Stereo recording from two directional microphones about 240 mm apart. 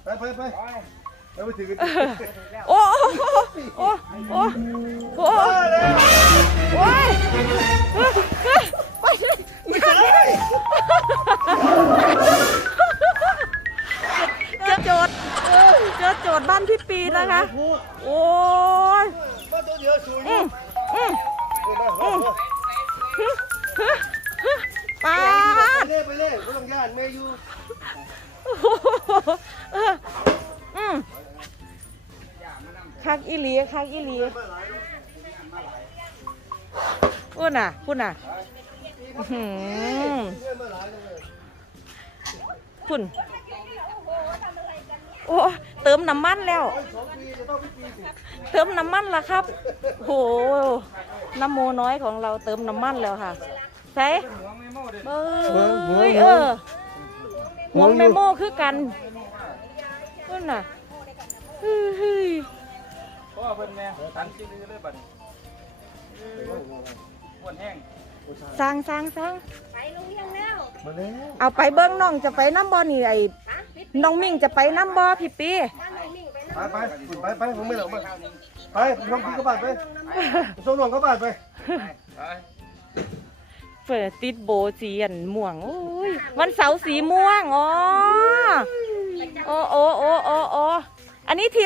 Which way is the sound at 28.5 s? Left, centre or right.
Centre.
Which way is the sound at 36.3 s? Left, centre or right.
Right.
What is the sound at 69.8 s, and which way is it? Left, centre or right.
Speech, left.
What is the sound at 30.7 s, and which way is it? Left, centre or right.
Music, centre.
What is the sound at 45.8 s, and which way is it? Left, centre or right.
Speech, centre.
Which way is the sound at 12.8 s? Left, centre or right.
Centre.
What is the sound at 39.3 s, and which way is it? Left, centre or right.
Speech, centre.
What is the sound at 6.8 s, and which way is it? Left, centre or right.
Cat, centre.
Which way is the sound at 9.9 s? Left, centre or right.
Right.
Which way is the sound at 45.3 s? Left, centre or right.
Centre.